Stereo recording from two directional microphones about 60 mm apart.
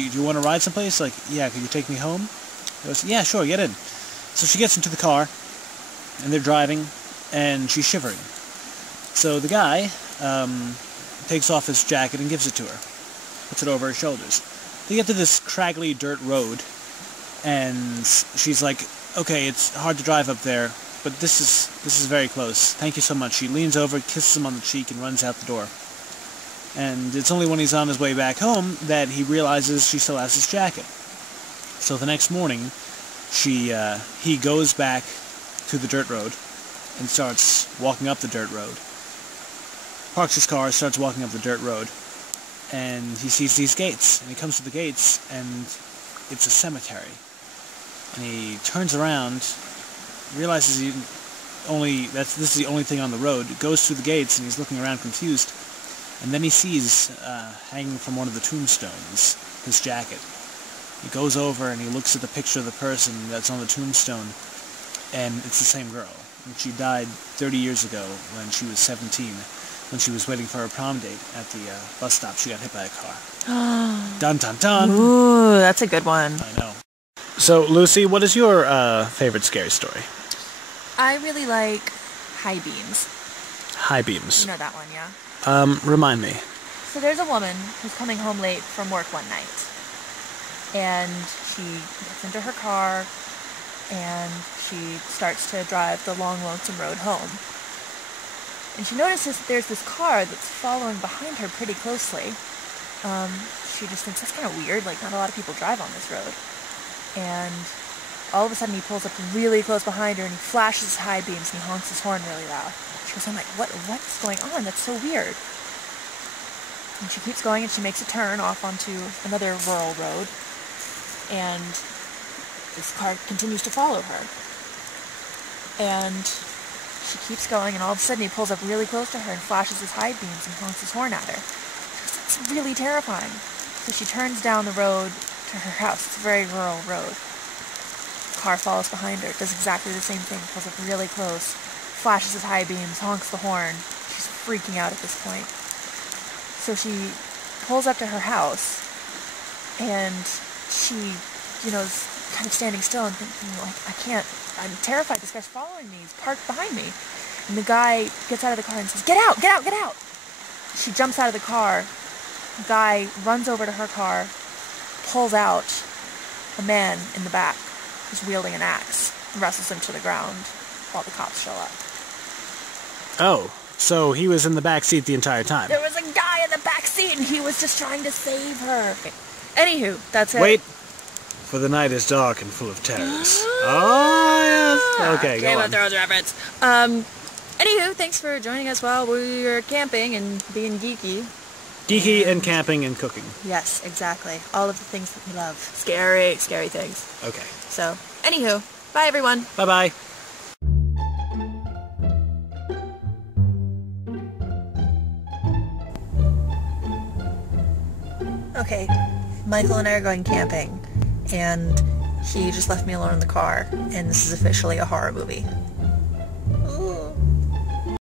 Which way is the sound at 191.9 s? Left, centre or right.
Left.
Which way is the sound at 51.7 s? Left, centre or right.
Centre.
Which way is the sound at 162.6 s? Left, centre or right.
Left.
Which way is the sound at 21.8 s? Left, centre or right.
Centre.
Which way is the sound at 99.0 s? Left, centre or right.
Left.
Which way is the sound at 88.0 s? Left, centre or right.
Left.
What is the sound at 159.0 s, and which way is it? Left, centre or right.
Speech, left.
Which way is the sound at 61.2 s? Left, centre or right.
Centre.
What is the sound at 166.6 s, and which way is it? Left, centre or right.
Speech, left.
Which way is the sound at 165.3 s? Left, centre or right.
Left.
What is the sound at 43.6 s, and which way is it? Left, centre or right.
Speech, centre.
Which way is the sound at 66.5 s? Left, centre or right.
Centre.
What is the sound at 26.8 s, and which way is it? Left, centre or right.
Speech, centre.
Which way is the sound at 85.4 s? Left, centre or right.
Right.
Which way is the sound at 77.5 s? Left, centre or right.
Centre.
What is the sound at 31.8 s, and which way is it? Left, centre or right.
Speech, centre.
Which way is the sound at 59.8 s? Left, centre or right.
Centre.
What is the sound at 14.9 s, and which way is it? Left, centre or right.
Speech, centre.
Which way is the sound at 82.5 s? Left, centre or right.
Left.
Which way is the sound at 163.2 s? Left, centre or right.
Centre.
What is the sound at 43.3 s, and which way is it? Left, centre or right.
Speech, centre.